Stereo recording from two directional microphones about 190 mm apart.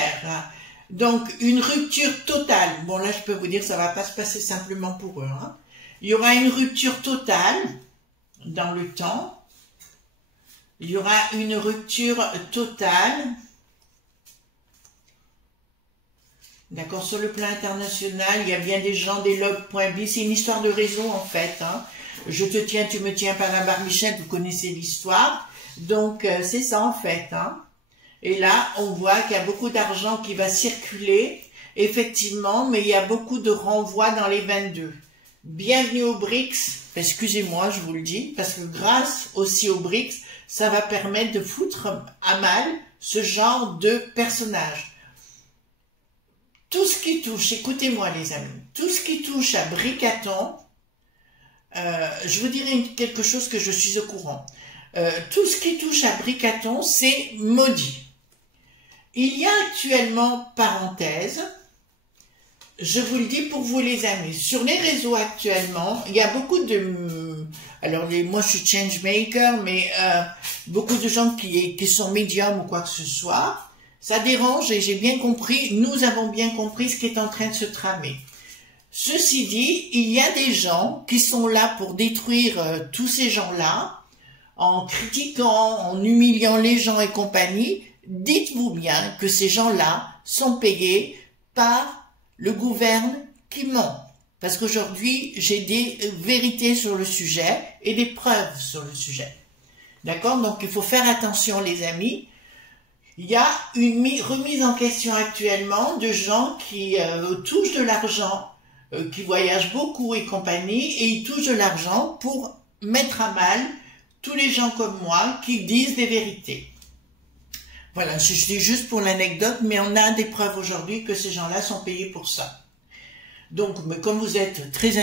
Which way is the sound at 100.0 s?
45° right (ahead or behind).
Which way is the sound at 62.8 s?
45° right (ahead or behind).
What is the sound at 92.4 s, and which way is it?
Speech, 50° right (ahead or behind).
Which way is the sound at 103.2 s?
45° right (ahead or behind).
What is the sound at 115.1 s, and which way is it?
Speech, 40° right (ahead or behind).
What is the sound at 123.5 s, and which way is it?
Speech, 40° right (ahead or behind).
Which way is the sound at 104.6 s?
40° right (ahead or behind).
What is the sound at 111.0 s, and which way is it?
Speech, 40° right (ahead or behind).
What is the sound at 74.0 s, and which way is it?
Speech, 45° right (ahead or behind).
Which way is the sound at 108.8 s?
40° right (ahead or behind).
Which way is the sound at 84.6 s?
40° right (ahead or behind).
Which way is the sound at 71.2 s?
45° right (ahead or behind).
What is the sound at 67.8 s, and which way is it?
Speech, 45° right (ahead or behind).